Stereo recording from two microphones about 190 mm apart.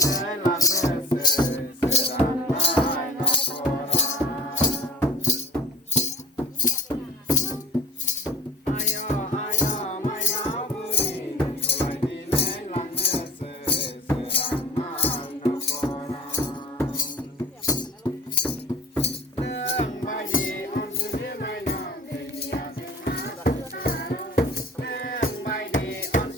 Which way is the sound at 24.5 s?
70° left (ahead or behind).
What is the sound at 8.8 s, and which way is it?
Music, 40° left (ahead or behind).